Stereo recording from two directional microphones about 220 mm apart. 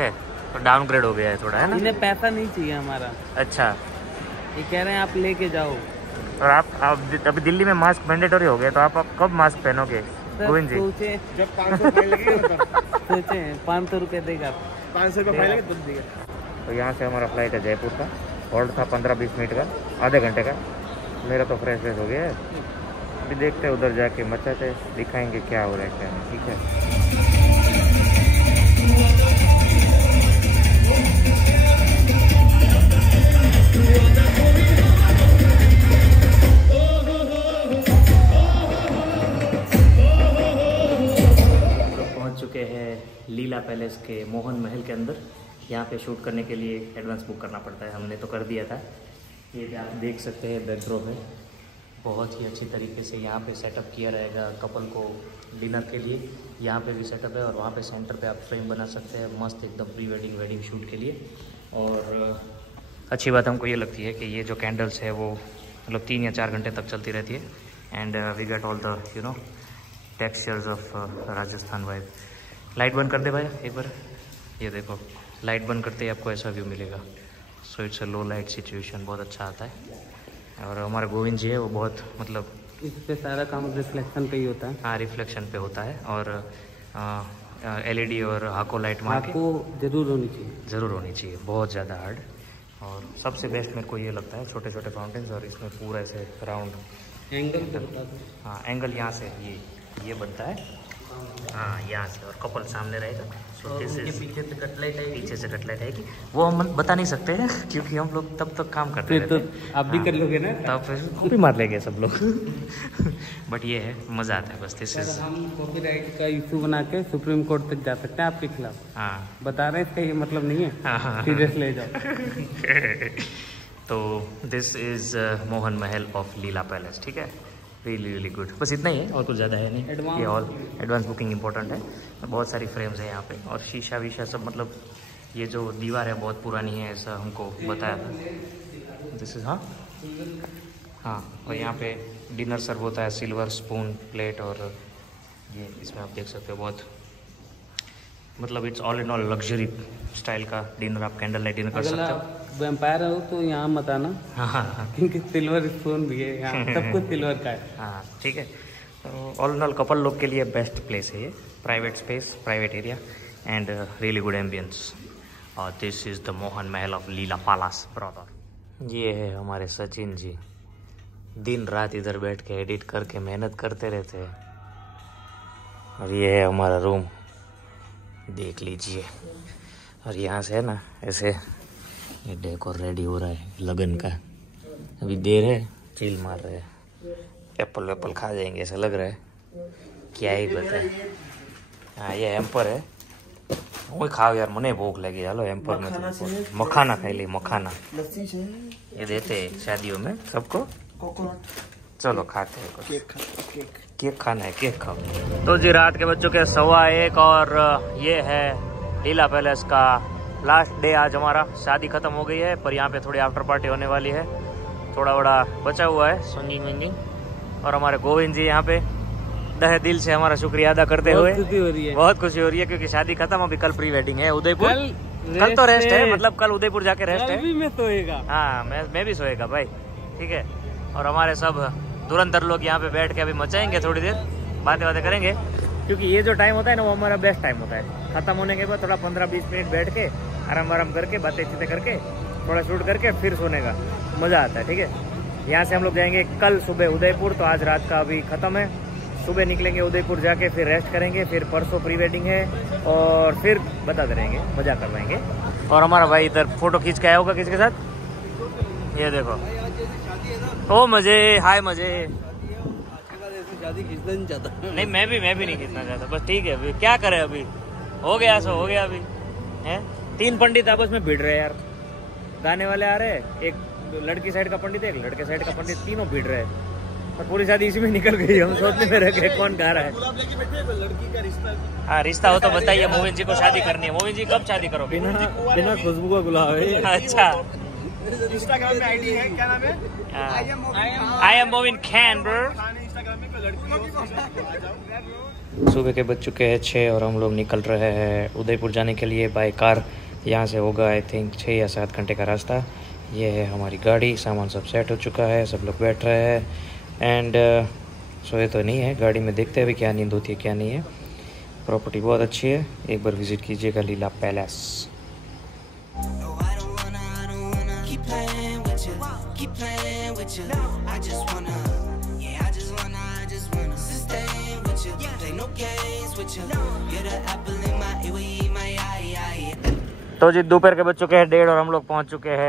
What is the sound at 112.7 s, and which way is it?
A man's voice, 10° left (ahead or behind).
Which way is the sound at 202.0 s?
5° left (ahead or behind).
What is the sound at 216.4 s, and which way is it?
Speech, 25° left (ahead or behind).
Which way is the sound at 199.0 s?
Centre (ahead or behind).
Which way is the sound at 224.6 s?
Centre (ahead or behind).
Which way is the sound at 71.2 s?
10° left (ahead or behind).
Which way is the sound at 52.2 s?
20° right (ahead or behind).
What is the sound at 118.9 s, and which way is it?
A man's voice, 5° left (ahead or behind).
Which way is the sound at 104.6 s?
15° left (ahead or behind).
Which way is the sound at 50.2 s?
20° right (ahead or behind).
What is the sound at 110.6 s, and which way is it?
A man's voice, 5° left (ahead or behind).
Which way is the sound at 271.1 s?
15° left (ahead or behind).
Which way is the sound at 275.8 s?
15° left (ahead or behind).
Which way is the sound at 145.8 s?
5° left (ahead or behind).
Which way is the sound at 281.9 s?
5° left (ahead or behind).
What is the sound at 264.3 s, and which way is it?
Speech, 5° left (ahead or behind).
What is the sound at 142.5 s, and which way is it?
A man's voice, 5° left (ahead or behind).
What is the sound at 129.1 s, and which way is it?
Speech, 35° left (ahead or behind).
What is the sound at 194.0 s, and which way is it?
Speech, 5° left (ahead or behind).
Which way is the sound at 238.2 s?
15° left (ahead or behind).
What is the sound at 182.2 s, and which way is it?
Speech, 25° right (ahead or behind).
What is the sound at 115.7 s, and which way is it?
A man's voice, 40° left (ahead or behind).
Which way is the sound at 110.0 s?
35° left (ahead or behind).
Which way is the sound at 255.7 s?
20° left (ahead or behind).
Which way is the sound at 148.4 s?
5° left (ahead or behind).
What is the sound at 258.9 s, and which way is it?
A man's voice, 10° left (ahead or behind).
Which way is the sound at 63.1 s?
5° left (ahead or behind).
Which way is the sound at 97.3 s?
50° left (ahead or behind).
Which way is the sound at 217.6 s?
5° left (ahead or behind).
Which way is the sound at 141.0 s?
5° left (ahead or behind).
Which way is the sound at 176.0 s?
10° left (ahead or behind).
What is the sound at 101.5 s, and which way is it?
A man's voice, centre (ahead or behind).